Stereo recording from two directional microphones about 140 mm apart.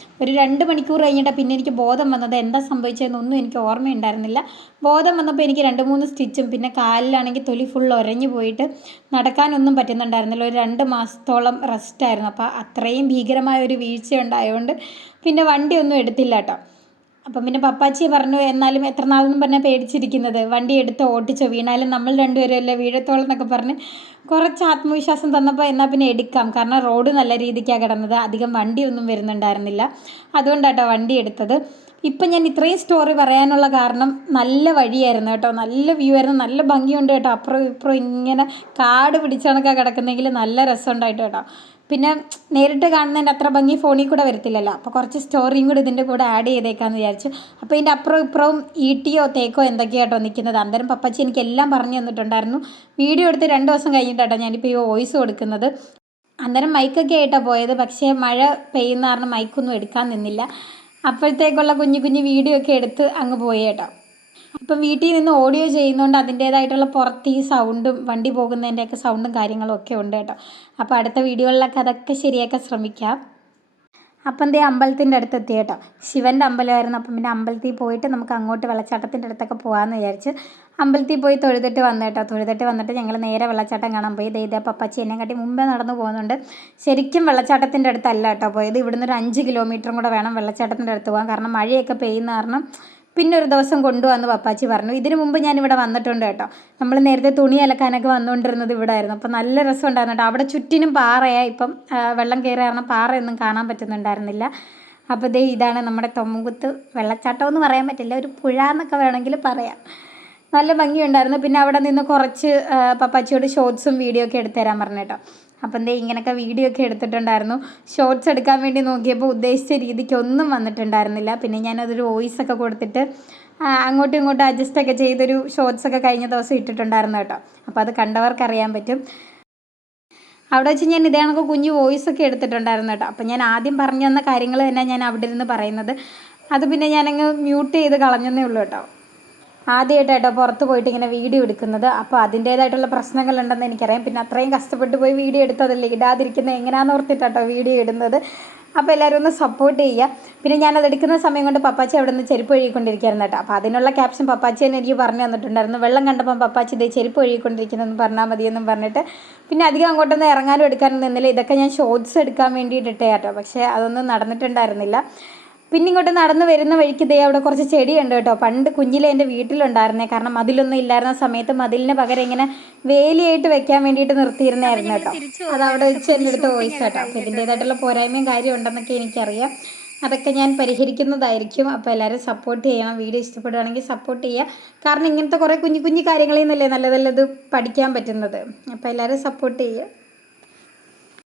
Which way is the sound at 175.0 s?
5° left (ahead or behind).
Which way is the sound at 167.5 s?
15° right (ahead or behind).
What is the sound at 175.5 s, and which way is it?
A woman's voice, 25° right (ahead or behind).